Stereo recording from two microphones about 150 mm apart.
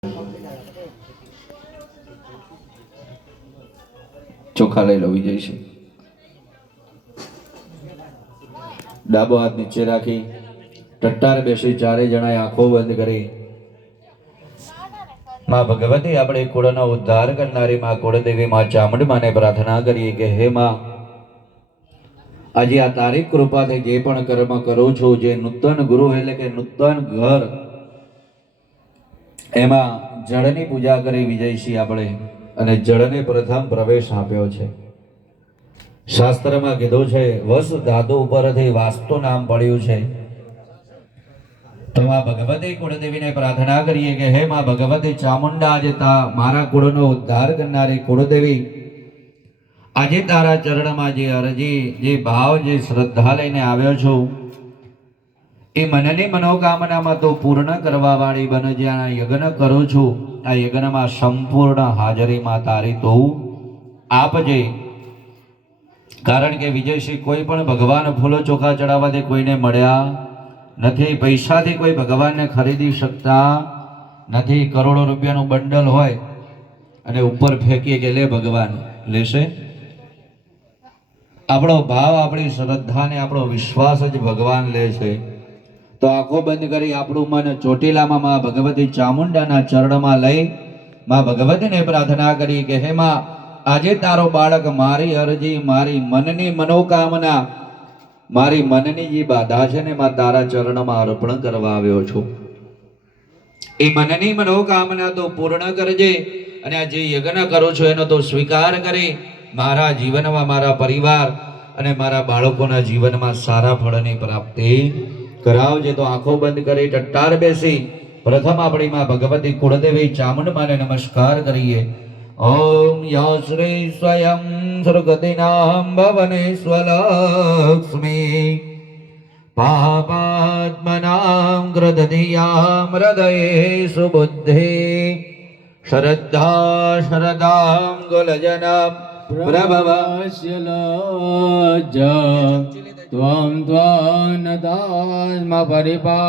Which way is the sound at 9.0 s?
25° left (ahead or behind).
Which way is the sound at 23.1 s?
20° right (ahead or behind).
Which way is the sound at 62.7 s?
10° right (ahead or behind).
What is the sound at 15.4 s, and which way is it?
A man's voice, 20° left (ahead or behind).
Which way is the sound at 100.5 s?
30° right (ahead or behind).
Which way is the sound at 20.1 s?
50° left (ahead or behind).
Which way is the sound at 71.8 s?
15° right (ahead or behind).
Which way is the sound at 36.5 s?
50° left (ahead or behind).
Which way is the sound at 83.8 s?
50° right (ahead or behind).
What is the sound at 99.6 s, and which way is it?
Speech, 55° right (ahead or behind).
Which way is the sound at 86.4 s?
55° right (ahead or behind).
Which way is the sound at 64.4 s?
5° right (ahead or behind).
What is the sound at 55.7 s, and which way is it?
A man's voice, 15° right (ahead or behind).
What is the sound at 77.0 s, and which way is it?
A man's voice, 30° right (ahead or behind).